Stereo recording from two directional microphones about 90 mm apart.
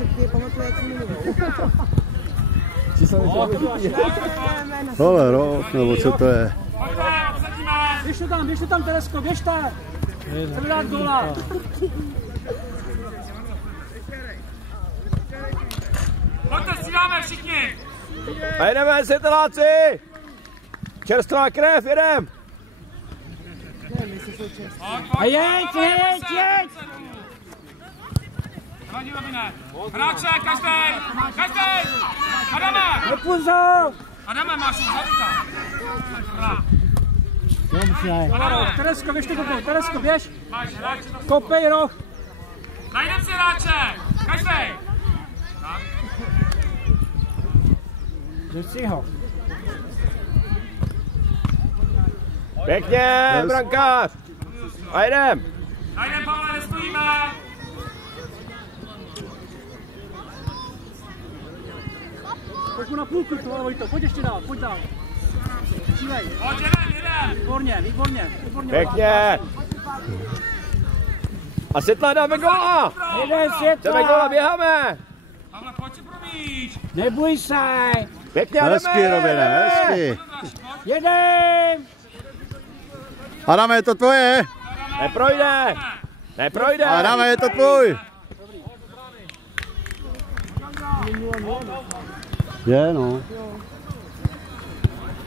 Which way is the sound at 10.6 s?
45° right (ahead or behind).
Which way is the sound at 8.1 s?
40° right (ahead or behind).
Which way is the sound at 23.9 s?
40° right (ahead or behind).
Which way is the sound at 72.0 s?
20° right (ahead or behind).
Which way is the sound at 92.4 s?
20° right (ahead or behind).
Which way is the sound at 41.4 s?
40° right (ahead or behind).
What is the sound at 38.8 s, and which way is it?
Speech, 35° right (ahead or behind).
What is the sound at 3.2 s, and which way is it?
Speech, 55° right (ahead or behind).